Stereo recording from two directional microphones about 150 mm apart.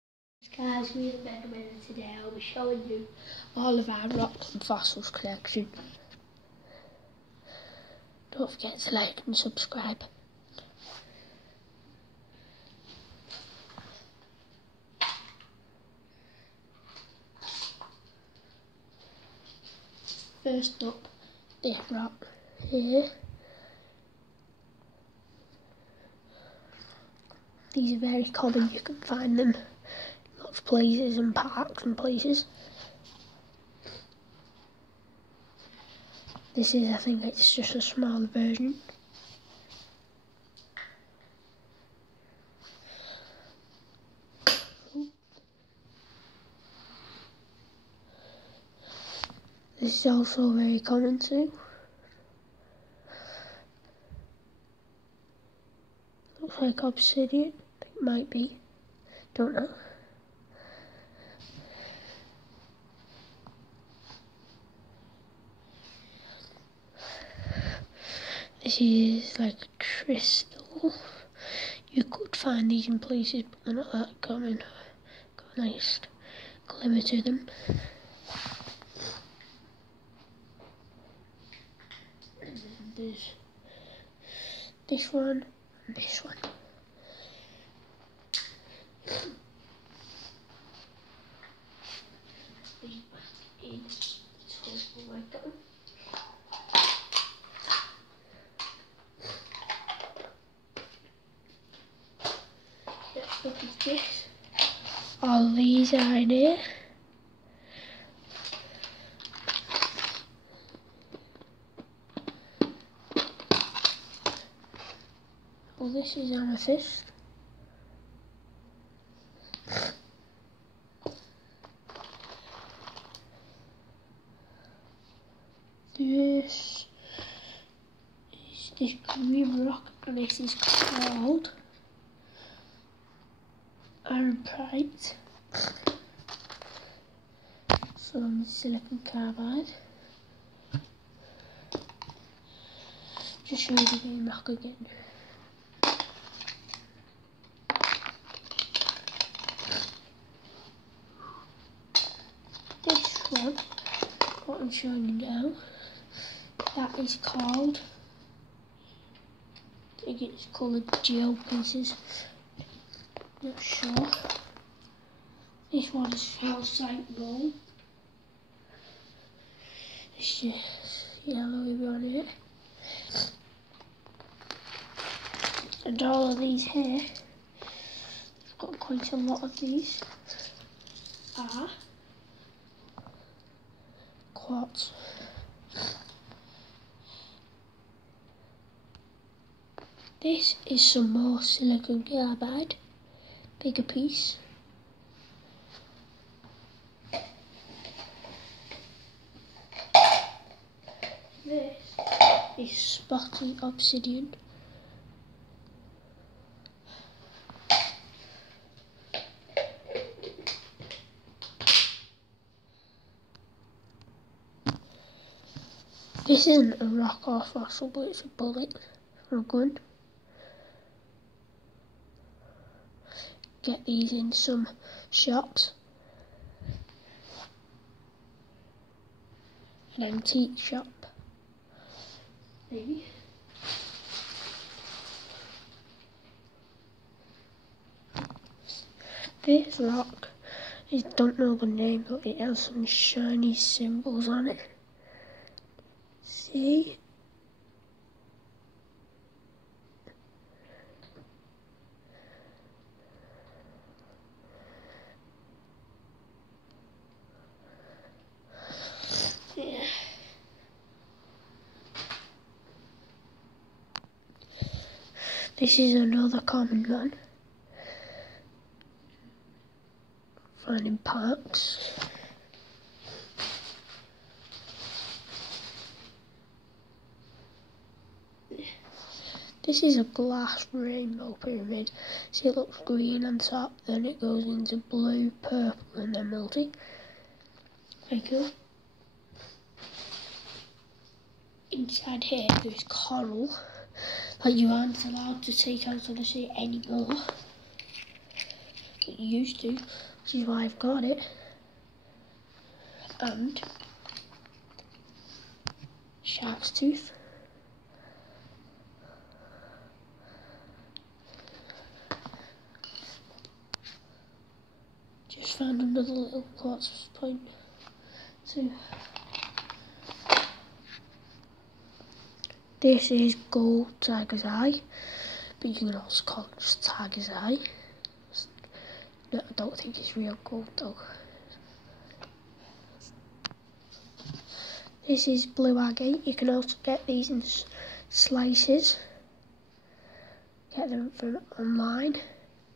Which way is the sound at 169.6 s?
55° left (ahead or behind).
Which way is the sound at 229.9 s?
35° left (ahead or behind).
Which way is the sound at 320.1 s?
5° left (ahead or behind).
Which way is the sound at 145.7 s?
20° left (ahead or behind).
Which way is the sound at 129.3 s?
40° left (ahead or behind).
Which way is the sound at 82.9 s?
60° left (ahead or behind).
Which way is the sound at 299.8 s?
30° left (ahead or behind).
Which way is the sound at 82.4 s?
70° left (ahead or behind).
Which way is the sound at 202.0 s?
60° left (ahead or behind).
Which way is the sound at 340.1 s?
20° left (ahead or behind).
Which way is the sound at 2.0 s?
50° left (ahead or behind).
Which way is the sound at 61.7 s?
45° left (ahead or behind).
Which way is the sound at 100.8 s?
50° left (ahead or behind).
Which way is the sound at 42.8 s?
45° left (ahead or behind).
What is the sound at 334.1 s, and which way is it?
Speech, 30° left (ahead or behind).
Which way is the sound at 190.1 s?
35° left (ahead or behind).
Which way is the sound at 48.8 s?
25° left (ahead or behind).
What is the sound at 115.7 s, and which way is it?
A woman's voice, 30° left (ahead or behind).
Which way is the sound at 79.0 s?
55° left (ahead or behind).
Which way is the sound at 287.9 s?
50° left (ahead or behind).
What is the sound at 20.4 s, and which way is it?
Speech, 60° left (ahead or behind).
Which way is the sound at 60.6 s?
20° left (ahead or behind).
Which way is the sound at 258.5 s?
25° left (ahead or behind).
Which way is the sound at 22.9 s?
25° left (ahead or behind).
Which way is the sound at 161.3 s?
15° left (ahead or behind).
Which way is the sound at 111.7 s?
10° left (ahead or behind).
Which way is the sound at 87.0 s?
30° left (ahead or behind).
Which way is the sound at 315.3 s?
35° left (ahead or behind).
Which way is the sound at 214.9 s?
35° left (ahead or behind).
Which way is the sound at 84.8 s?
25° left (ahead or behind).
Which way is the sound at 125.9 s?
20° left (ahead or behind).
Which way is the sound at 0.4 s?
50° left (ahead or behind).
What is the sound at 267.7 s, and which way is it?
Wheeze, 20° left (ahead or behind).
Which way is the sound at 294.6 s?
50° left (ahead or behind).